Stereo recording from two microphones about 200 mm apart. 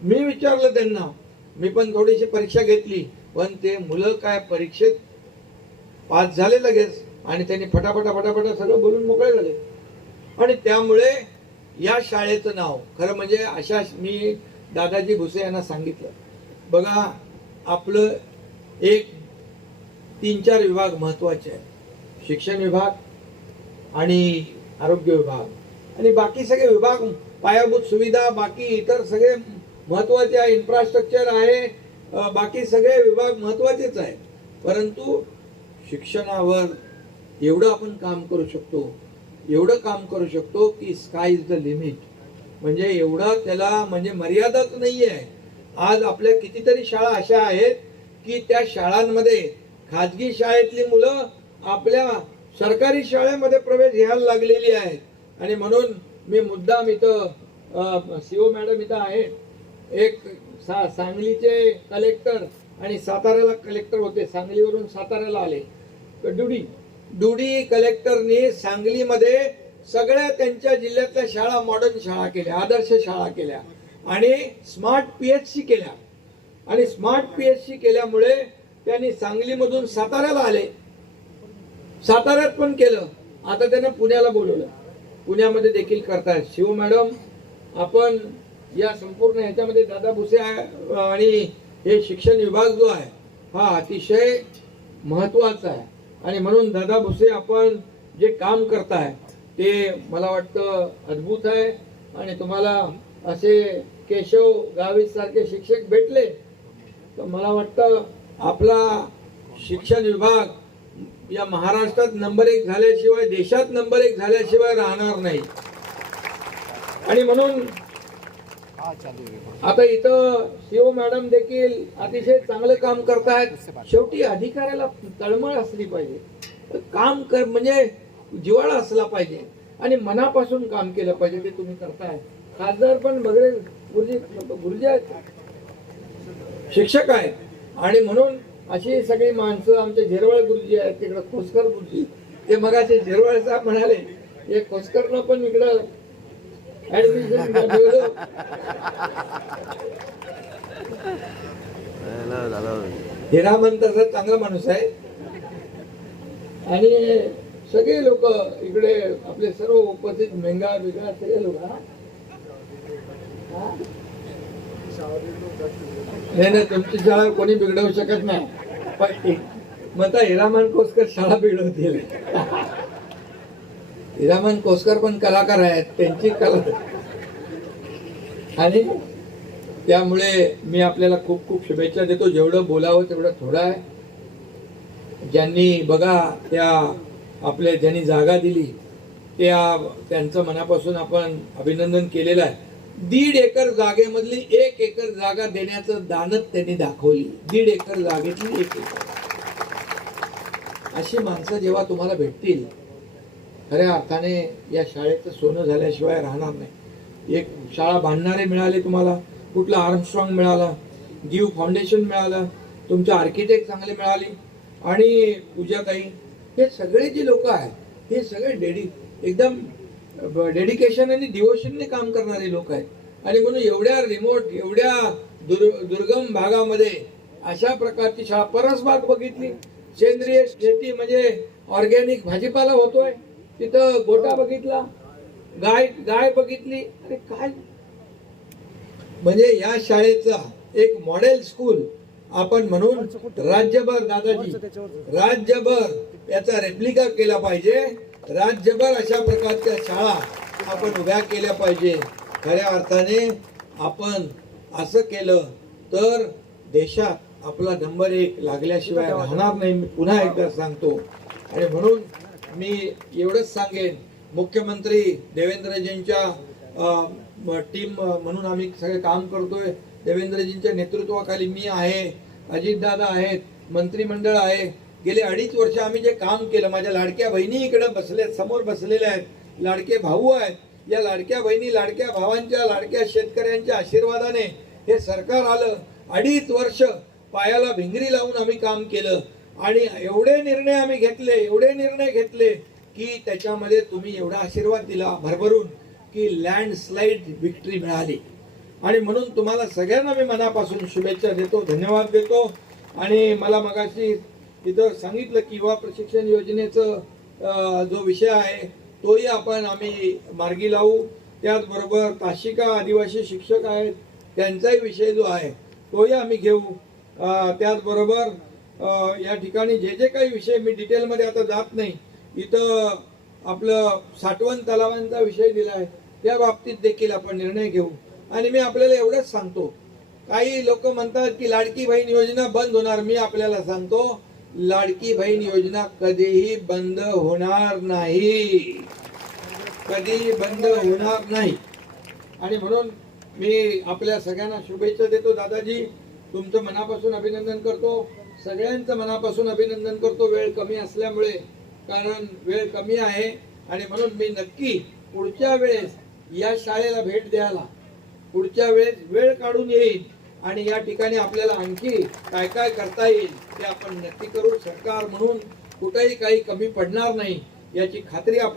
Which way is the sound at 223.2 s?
55° right (ahead or behind).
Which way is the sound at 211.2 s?
60° right (ahead or behind).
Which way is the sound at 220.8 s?
55° right (ahead or behind).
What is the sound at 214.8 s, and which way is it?
A man's voice, 60° right (ahead or behind).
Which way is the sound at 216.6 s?
60° right (ahead or behind).